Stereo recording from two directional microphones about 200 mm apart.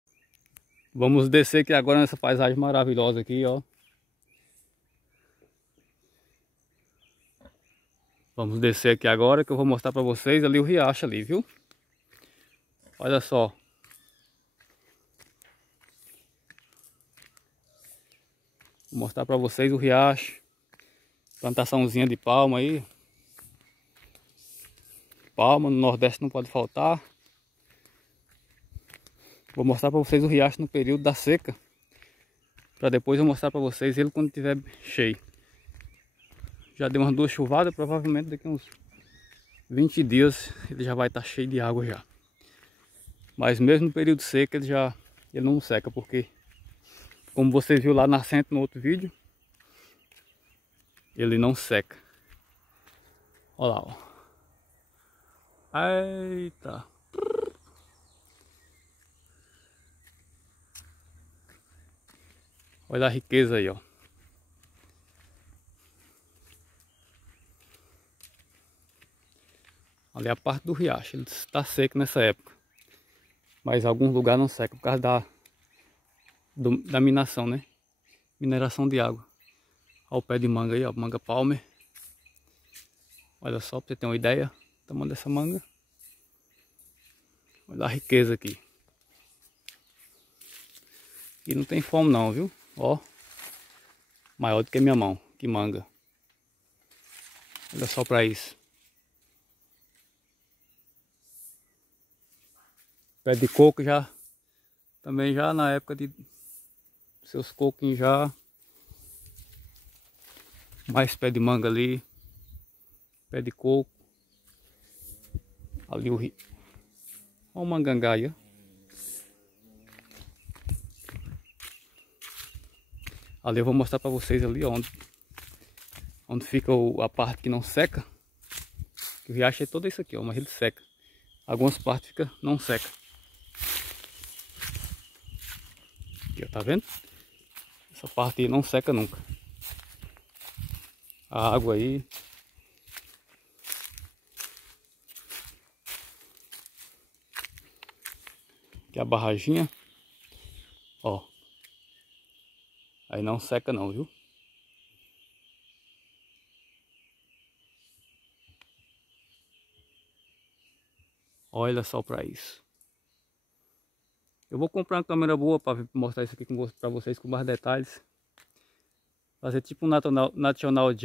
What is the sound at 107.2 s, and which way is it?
Speech, 20° left (ahead or behind).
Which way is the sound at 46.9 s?
15° left (ahead or behind).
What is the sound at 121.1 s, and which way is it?
Walk, centre (ahead or behind).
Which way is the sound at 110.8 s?
10° left (ahead or behind).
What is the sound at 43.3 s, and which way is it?
Speech, 5° left (ahead or behind).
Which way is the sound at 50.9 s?
10° left (ahead or behind).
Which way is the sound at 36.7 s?
5° left (ahead or behind).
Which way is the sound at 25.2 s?
5° left (ahead or behind).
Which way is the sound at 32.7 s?
Centre (ahead or behind).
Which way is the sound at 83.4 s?
Centre (ahead or behind).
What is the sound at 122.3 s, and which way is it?
Bird flight, 5° left (ahead or behind).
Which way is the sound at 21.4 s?
Centre (ahead or behind).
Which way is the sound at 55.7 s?
Centre (ahead or behind).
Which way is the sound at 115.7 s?
5° right (ahead or behind).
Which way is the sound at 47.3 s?
5° right (ahead or behind).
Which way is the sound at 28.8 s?
10° left (ahead or behind).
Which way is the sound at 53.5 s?
25° left (ahead or behind).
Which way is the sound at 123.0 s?
5° left (ahead or behind).